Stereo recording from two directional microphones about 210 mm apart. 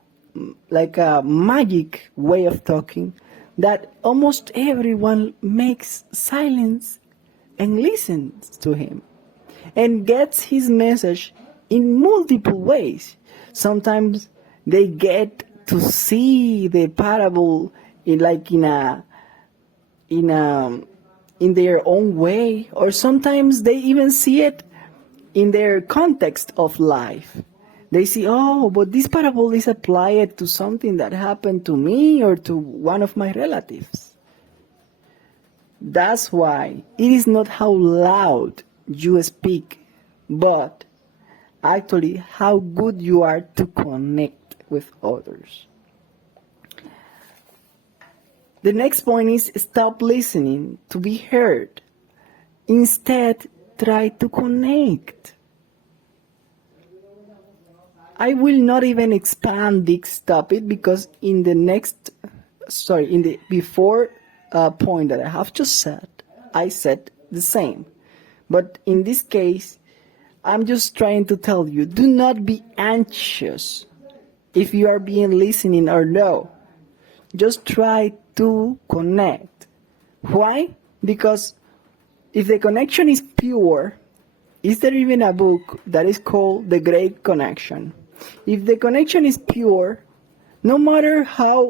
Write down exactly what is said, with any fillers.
like a magic way of talking that almost everyone makes silence and listens to him and gets his message in multiple ways. Sometimes they get to see the parable in like in a in a in their own way, or sometimes they even see it in their context of life. They see, oh, but this parable is applied to something that happened to me or to one of my relatives. That's why it is not how loud you speak, but actually how good you are to connect with others. The next point is stop listening to be heard. Instead, try to connect. I will not even expand this topic because in the next, sorry, in the before uh, point that I have just said, I said the same. But in this case, I'm just trying to tell you, do not be anxious if you are being listening or no. Just try to connect. Why? Because if the connection is pure, is there even a book that is called The Great Connection? If the connection is pure, no matter how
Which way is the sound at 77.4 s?
40° right (ahead or behind).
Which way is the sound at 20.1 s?
25° right (ahead or behind).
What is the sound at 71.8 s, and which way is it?
Speech, 45° right (ahead or behind).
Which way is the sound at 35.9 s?
35° right (ahead or behind).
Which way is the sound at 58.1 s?
35° right (ahead or behind).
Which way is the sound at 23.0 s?
35° right (ahead or behind).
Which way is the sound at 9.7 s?
30° right (ahead or behind).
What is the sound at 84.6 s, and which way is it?
Speech, 35° right (ahead or behind).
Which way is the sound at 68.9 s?
35° right (ahead or behind).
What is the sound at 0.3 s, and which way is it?
A woman's voice, 35° right (ahead or behind).